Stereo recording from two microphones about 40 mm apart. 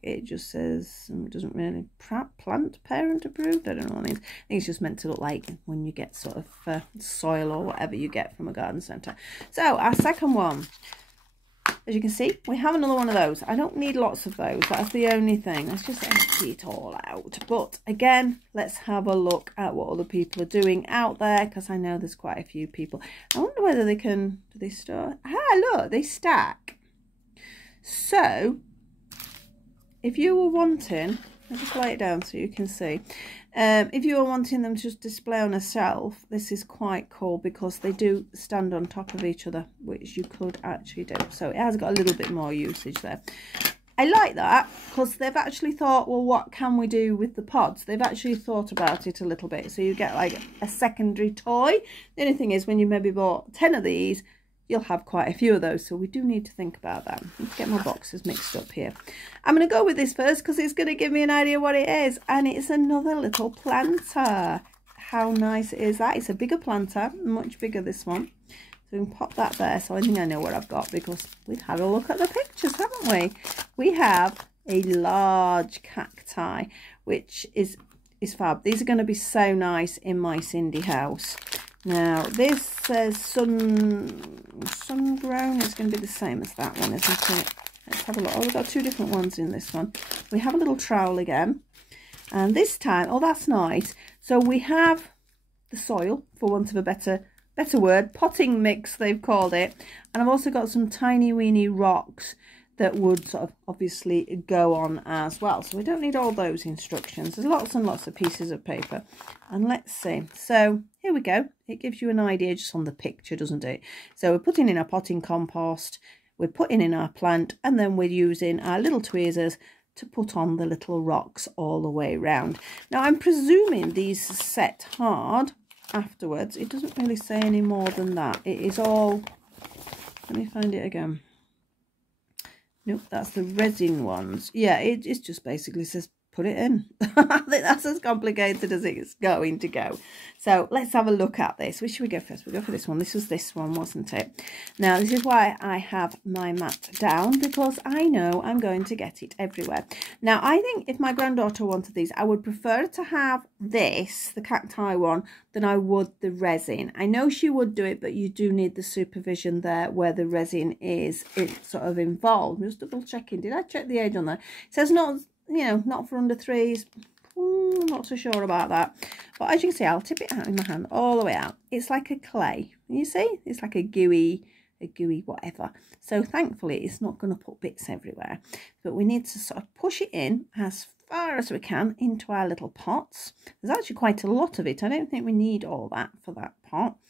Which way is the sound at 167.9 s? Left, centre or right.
Right.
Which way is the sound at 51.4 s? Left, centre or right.
Centre.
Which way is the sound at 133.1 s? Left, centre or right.
Centre.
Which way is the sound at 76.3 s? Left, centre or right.
Centre.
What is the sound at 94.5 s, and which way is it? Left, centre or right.
Speech, right.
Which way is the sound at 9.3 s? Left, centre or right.
Centre.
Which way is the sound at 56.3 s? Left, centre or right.
Right.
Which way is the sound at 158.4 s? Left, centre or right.
Centre.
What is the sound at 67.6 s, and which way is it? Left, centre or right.
Speech, centre.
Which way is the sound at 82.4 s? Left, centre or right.
Centre.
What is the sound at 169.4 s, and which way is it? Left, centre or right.
Speech, centre.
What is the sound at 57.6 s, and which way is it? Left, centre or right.
Speech, centre.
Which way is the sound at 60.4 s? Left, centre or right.
Centre.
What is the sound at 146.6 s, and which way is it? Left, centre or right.
Speech, centre.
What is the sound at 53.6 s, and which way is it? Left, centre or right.
Speech, right.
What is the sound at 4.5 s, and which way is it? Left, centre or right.
Speech, centre.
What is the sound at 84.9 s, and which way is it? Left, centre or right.
Speech, left.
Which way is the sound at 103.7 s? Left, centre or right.
Centre.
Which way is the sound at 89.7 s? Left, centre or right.
Centre.